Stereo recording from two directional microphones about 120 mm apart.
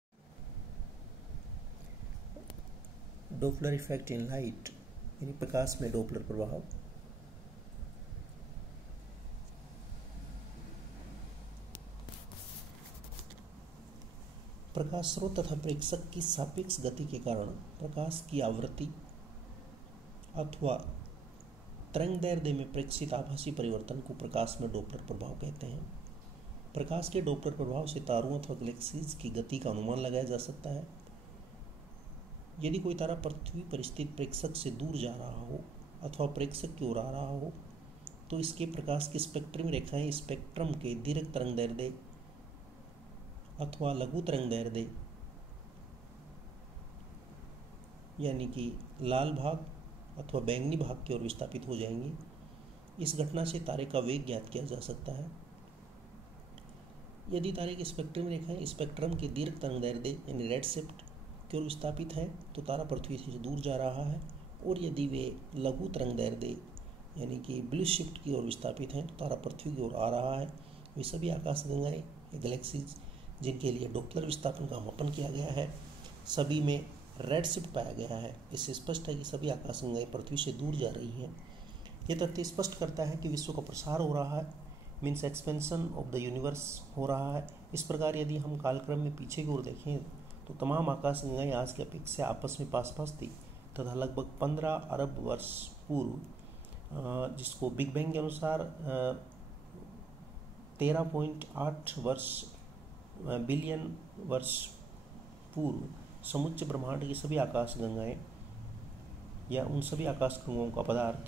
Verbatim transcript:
Doppler effect in light यानी प्रकाश में Doppler प्रभाव। प्रकाश स्रोत तथा प्रेक्षक की सापेक्ष गति के कारण प्रकाश की आवृत्ति अथवा तरंगदैर्ध्य में प्रेक्षित आभासी परिवर्तन को प्रकाश में डॉपलर प्रभाव कहते हैं। प्रकाश के डॉपलर प्रभाव से तारों अथवा गैलेक्सीज की गति का अनुमान लगाया जा सकता है। यदि कोई तारा पृथ्वी पर स्थित प्रेक्षक से दूर जा रहा हो अथवा प्रेक्षक की ओर आ रहा हो तो इसके प्रकाश की स्पेक्ट्रम रेखाएं स्पेक्ट्रम के दीर्घ तरंगदैर्ध्य अथवा लघु तरंगदैर्ध्य यानी कि लाल भाग अथवा बैंगनी भाग की ओर विस्थापित हो जाएंगी। इस घटना से तारे का वेग ज्ञात किया जा सकता है। यदि तारे की स्पेक्ट्रम रेखाएं स्पेक्ट्रम के दीर्घ तरंगदैर्ध्य यानी रेड शिफ्ट की ओर विस्थापित है तो तारा पृथ्वी से दूर जा रहा है, और यदि वे लघु तरंगदैर्ध्य यानी कि ब्लू शिफ्ट की ओर विस्थापित हैं तो तारा पृथ्वी की ओर आ रहा है। वे सभी आकाशगंगाएं गैलेक्सीज जिनके लिए डॉपलर विस्थापन का मापन किया गया है सभी में रेड शिफ्ट पाया गया है। इससे स्पष्ट है कि सभी आकाशगंगाएं पृथ्वी से दूर जा रही हैं। यह तथ्य स्पष्ट करता है कि विश्व का प्रसार हो रहा है, means expansion of the universe हो रहा है। इस प्रकार यदि हम कालक्रम में पीछे की ओर देखें तो तमाम आकाशगंगाएं आज की अपेक्षा आपस में पास पास थी तथा लगभग पंद्रह अरब वर्ष पूर्व, जिसको बिग बैंग के अनुसार तेरह पॉइंट आठ वर्ष बिलियन वर्ष पूर्व समुच्च ब्रह्मांड की सभी आकाशगंगाएं या उन सभी आकाशगंगाओं का पदार्थ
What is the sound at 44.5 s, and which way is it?
Speech, 50° right (ahead or behind).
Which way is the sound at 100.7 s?
15° right (ahead or behind).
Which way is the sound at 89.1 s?
25° right (ahead or behind).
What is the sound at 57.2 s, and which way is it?
Speech, 50° right (ahead or behind).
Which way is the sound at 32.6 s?
50° right (ahead or behind).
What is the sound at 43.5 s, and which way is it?
Speech, 50° right (ahead or behind).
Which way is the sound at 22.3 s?
50° right (ahead or behind).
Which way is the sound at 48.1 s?
50° right (ahead or behind).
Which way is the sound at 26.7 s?
50° right (ahead or behind).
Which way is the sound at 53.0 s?
50° right (ahead or behind).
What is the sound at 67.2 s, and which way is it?
Speech, 45° right (ahead or behind).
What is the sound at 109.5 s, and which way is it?
Speech, 15° right (ahead or behind).